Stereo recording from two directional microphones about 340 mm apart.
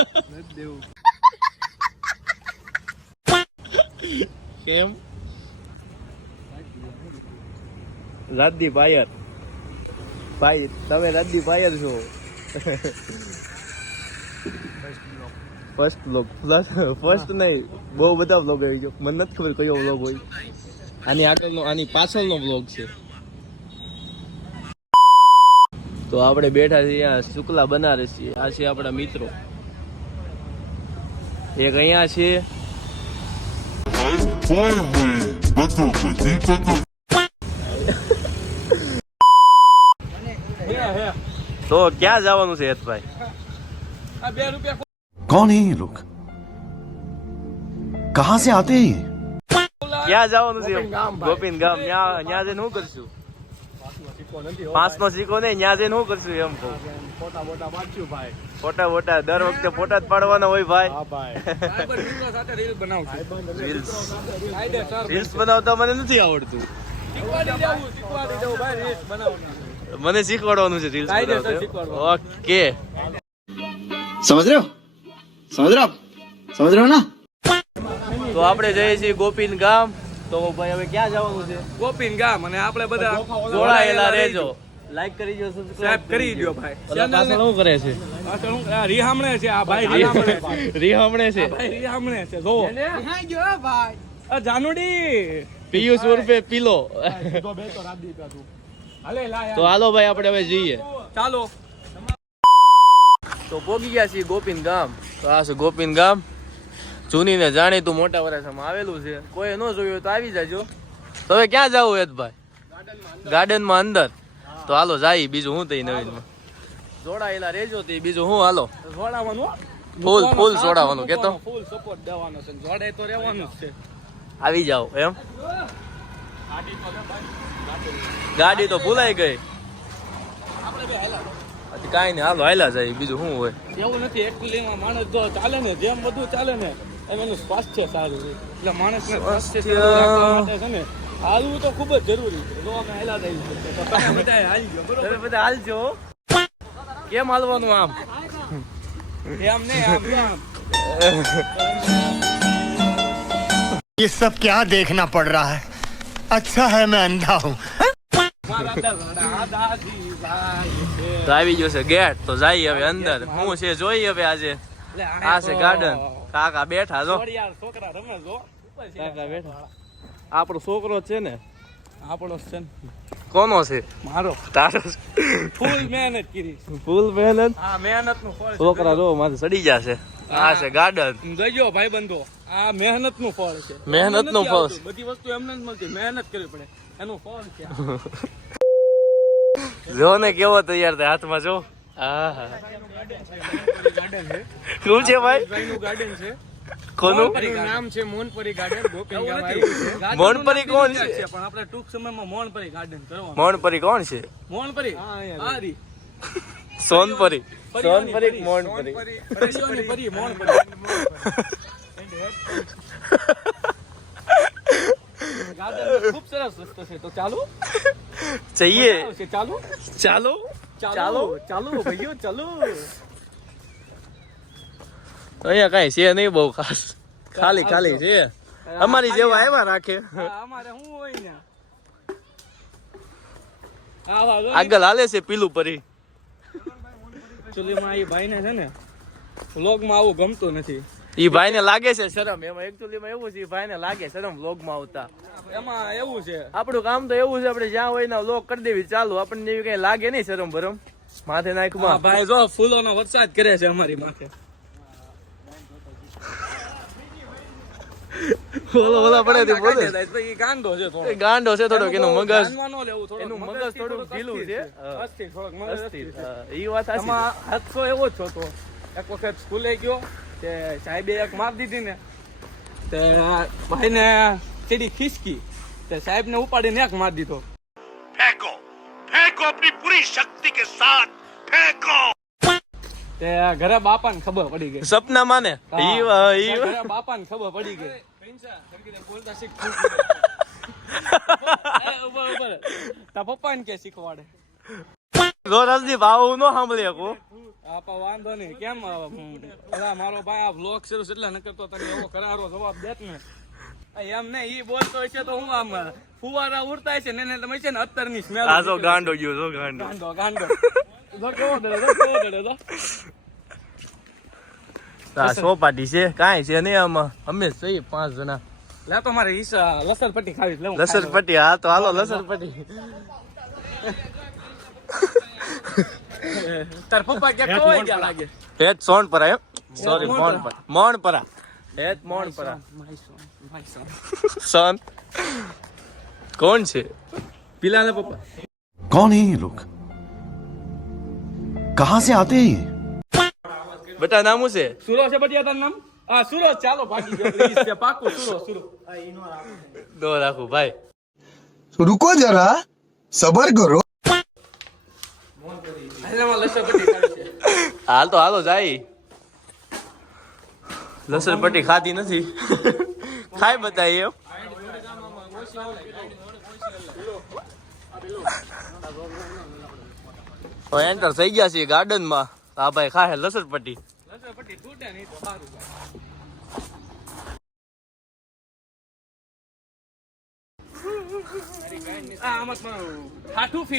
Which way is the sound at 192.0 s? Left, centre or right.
Centre.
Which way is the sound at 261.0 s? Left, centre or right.
Centre.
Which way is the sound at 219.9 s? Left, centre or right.
Right.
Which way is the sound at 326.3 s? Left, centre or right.
Centre.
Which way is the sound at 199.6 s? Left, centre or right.
Centre.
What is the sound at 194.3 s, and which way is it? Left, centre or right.
Speech, centre.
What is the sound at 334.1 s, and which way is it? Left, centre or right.
Speech, centre.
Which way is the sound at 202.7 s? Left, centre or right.
Centre.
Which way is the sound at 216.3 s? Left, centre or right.
Centre.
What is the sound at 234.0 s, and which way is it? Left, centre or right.
Speech, left.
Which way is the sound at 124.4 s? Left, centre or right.
Centre.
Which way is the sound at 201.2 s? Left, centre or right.
Right.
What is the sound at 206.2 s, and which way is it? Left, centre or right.
A man's voice, centre.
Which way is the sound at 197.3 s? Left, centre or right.
Right.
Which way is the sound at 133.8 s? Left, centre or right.
Right.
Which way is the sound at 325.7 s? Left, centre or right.
Centre.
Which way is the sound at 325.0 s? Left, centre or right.
Centre.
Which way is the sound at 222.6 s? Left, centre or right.
Centre.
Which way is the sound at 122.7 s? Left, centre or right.
Right.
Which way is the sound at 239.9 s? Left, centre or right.
Left.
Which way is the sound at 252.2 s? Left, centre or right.
Centre.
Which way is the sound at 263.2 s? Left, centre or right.
Centre.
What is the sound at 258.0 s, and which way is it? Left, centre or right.
Speech, centre.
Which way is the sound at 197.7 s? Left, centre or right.
Centre.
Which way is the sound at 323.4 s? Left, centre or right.
Right.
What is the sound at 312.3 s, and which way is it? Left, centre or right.
Speech, centre.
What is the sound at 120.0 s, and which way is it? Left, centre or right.
Speech, centre.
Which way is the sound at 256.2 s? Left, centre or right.
Centre.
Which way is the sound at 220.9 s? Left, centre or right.
Centre.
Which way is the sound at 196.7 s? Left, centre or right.
Centre.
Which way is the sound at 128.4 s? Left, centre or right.
Centre.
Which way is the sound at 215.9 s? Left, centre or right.
Centre.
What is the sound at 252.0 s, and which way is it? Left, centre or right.
A man's voice, right.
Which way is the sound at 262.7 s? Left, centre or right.
Right.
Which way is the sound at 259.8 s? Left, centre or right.
Centre.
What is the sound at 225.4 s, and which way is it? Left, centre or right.
Speech, centre.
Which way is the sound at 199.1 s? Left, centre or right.
Right.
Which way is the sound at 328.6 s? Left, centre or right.
Centre.